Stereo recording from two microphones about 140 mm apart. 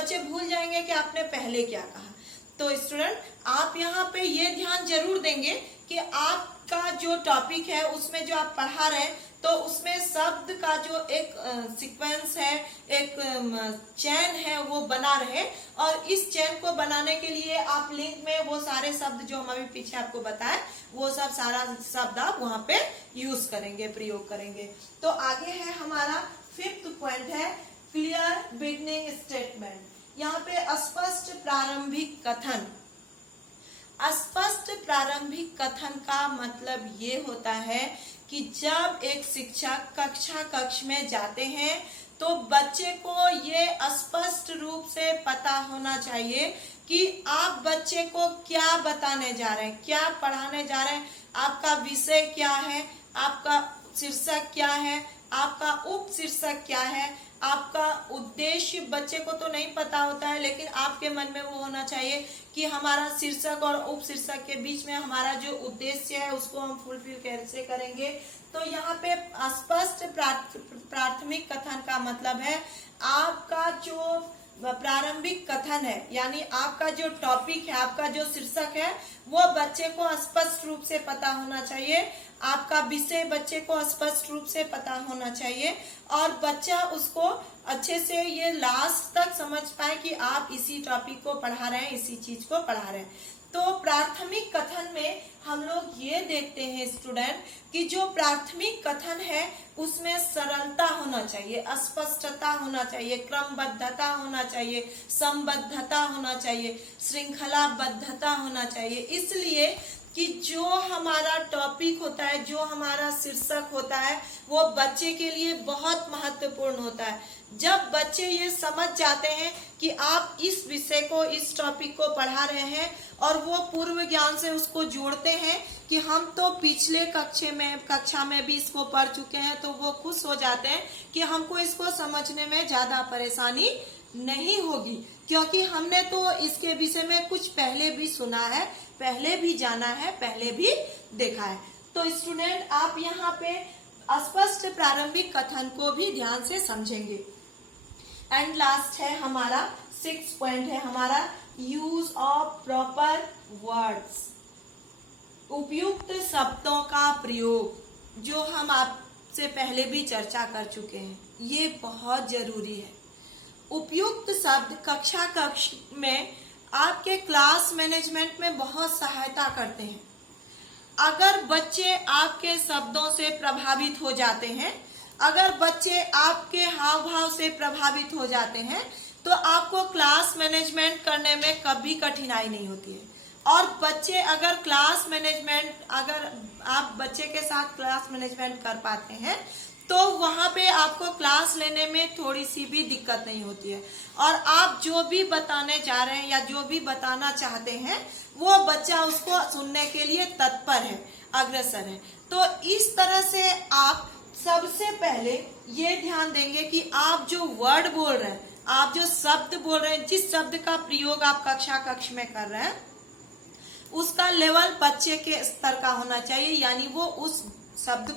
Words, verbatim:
बच्चे भूल जाएंगे कि आपने पहले क्या कहा। तो स्टूडेंट आप यहाँ पे ये ध्यान जरूर देंगे कि आपका जो टॉपिक है उसमें जो आप पढ़ा रहे हैं तो उसमें शब्द का जो एक सीक्वेंस है, एक चैन है वो बना रहे। और इस चैन को बनाने के लिए आप लिंक में वो सारे शब्द जो हम अभी पीछे आपको बताए वो सब सारा शब्द आप वहां पे यूज करेंगे, प्रयोग करेंगे। तो आगे है हमारा फिफ्थ पॉइंट है क्लियर बिगनिंग स्टेटमेंट। यहाँ पे स्पष्ट प्रारंभिक कथन। स्पष्ट प्रारंभिक कथन का मतलब ये होता है कि जब एक शिक्षक कक्षा कक्ष में जाते हैं तो बच्चे को ये स्पष्ट रूप से पता होना चाहिए कि आप बच्चे को क्या बताने जा रहे हैं, क्या पढ़ाने जा रहे हैं, आपका विषय क्या है, आपका शीर्षक क्या है, आपका उप शीर्षक क्या है, आपका उद्देश्य बच्चे को तो नहीं पता होता है, लेकिन आपके मन में वो होना चाहिए कि हमारा शीर्षक और उप शीर्षक के बीच में हमारा जो उद्देश्य है उसको हम फुलफिल कैसे करेंगे। तो यहाँ पे स्पष्ट प्राथमिक कथन का मतलब है आपका जो प्रारंभिक कथन है, यानी आपका जो टॉपिक है, आपका जो शीर्षक है वो बच्चे को स्पष्ट रूप से पता होना चाहिए, आपका विषय बच्चे को स्पष्ट रूप से पता होना चाहिए और बच्चा उसको अच्छे से ये लास्ट तक समझ पाए कि आप इसी टॉपिक को पढ़ा रहे हैं, इसी चीज को पढ़ा रहे हैं। तो प्राथमिक कथन में हम लोग ये देखते हैं स्टूडेंट कि जो प्राथमिक कथन है उसमें सरलता होना चाहिए, स्पष्टता होना चाहिए, क्रमबद्धता होना चाहिए, संबद्धता होना चाहिए, श्रृंखलाबद्धता होना चाहिए। इसलिए कि जो हमारा टॉपिक होता है, जो हमारा शीर्षक होता है वो बच्चे के लिए बहुत महत्वपूर्ण होता है। जब बच्चे ये समझ जाते हैं कि आप इस विषय को, इस टॉपिक को पढ़ा रहे हैं और वो पूर्व ज्ञान से उसको जोड़ते हैं कि हम तो पिछले कक्षा में कक्षा में भी इसको पढ़ चुके हैं, तो वो खुश हो जाते हैं कि हमको इसको समझने में ज्यादा परेशानी नहीं होगी, क्योंकि हमने तो इसके विषय में कुछ पहले भी सुना है, पहले भी जाना है, पहले भी देखा है। तो स्टूडेंट आप यहाँ पे स्पष्ट प्रारंभिक कथन को भी ध्यान से समझेंगे। एंड लास्ट है हमारा सिक्स पॉइंट है हमारा यूज ऑफ प्रॉपर वर्ड्स, उपयुक्त शब्दों का प्रयोग, जो हम आपसे पहले भी चर्चा कर चुके हैं, ये बहुत जरूरी है। उपयुक्त शब्द कक्षा कक्ष में आपके क्लास मैनेजमेंट में बहुत सहायता करते हैं। अगर बच्चे आपके शब्दों से प्रभावित हो जाते हैं, अगर बच्चे आपके हाव भाव से प्रभावित हो जाते हैं तो आपको क्लास मैनेजमेंट करने में कभी कठिनाई नहीं होती है। और बच्चे अगर क्लास मैनेजमेंट अगर आप बच्चे के साथ क्लास मैनेजमेंट कर पाते हैं तो वहां पे आपको क्लास लेने में थोड़ी सी भी दिक्कत नहीं होती है और आप जो भी बताने जा रहे हैं या जो भी बताना चाहते हैं वो बच्चा उसको सुनने के लिए तत्पर है, अग्रसर है। तो इस तरह से आप सबसे पहले ये ध्यान देंगे कि आप जो वर्ड बोल रहे हैं, आप जो शब्द बोल रहे हैं, जिस शब्द का प्रयोग आप कक्षा कक्ष में कर रहे हैं उसका लेवल बच्चे के स्तर का होना चाहिए, यानी वो उस शब्द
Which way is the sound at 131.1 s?
20° right (ahead or behind).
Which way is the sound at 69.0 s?
5° right (ahead or behind).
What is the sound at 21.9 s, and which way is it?
A woman's voice, 15° right (ahead or behind).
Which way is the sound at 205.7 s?
20° right (ahead or behind).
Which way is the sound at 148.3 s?
25° right (ahead or behind).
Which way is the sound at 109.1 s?
10° right (ahead or behind).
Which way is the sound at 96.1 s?
5° right (ahead or behind).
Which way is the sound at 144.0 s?
15° right (ahead or behind).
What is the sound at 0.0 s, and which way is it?
A woman's voice, centre (ahead or behind).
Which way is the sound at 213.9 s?
15° right (ahead or behind).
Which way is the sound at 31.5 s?
Centre (ahead or behind).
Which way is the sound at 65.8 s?
Centre (ahead or behind).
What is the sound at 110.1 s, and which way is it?
A woman's voice, 10° right (ahead or behind).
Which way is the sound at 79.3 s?
Centre (ahead or behind).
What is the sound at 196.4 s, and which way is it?
A woman's voice, 10° right (ahead or behind).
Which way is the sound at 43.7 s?
10° right (ahead or behind).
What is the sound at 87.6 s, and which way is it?
A woman's voice, 5° right (ahead or behind).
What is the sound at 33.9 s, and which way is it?
A woman's voice, 15° right (ahead or behind).